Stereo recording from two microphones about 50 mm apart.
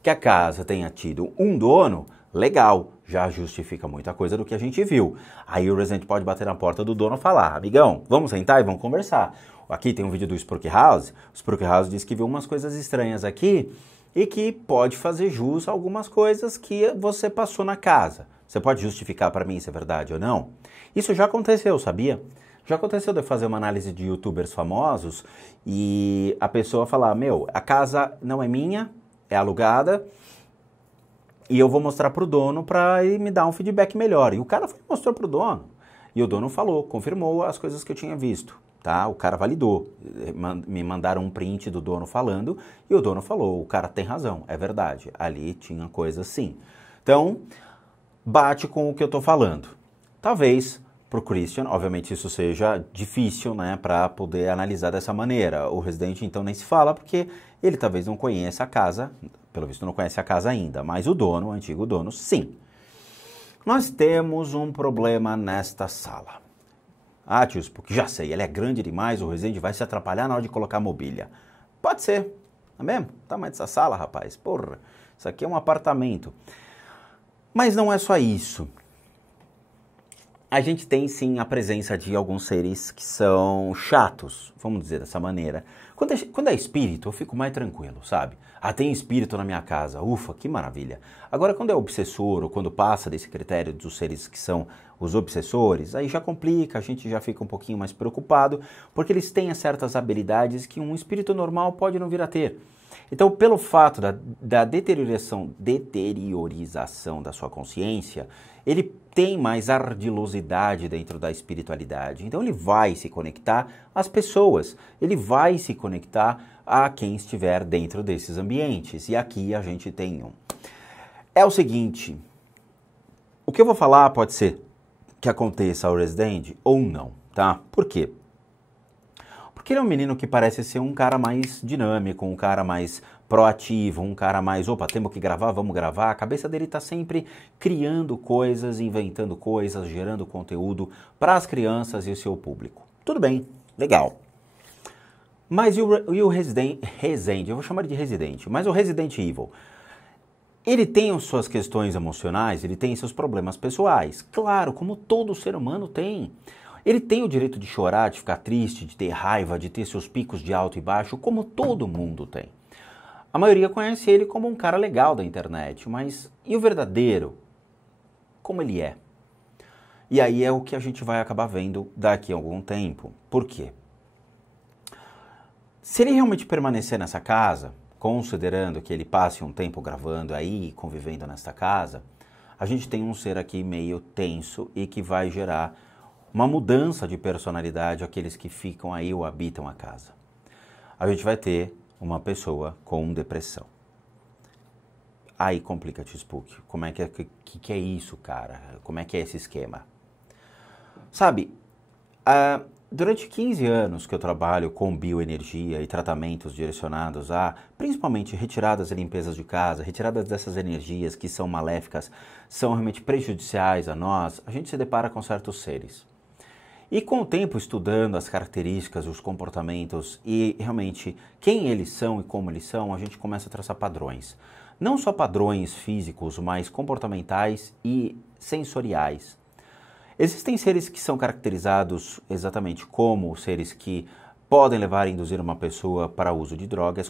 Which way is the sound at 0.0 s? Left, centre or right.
Right.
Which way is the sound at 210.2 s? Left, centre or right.
Right.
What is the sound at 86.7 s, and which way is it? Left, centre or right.
Speech, right.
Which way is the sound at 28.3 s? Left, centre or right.
Centre.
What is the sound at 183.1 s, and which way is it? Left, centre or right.
A man's voice, centre.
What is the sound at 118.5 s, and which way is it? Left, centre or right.
Speech, centre.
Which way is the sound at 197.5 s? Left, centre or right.
Right.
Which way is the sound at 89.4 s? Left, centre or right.
Centre.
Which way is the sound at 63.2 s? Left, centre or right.
Centre.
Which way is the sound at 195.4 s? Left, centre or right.
Centre.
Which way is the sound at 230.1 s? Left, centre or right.
Centre.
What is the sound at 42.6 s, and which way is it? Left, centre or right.
Speech, centre.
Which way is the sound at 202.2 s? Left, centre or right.
Centre.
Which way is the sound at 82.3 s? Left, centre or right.
Left.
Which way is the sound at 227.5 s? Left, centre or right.
Right.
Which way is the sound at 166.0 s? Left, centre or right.
Right.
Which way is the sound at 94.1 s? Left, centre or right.
Centre.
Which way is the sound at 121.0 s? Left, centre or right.
Left.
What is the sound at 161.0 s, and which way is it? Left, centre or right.
Speech, right.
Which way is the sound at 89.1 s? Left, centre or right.
Centre.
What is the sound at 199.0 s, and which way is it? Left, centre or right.
Speech, centre.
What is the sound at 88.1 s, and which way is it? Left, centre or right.
Speech, centre.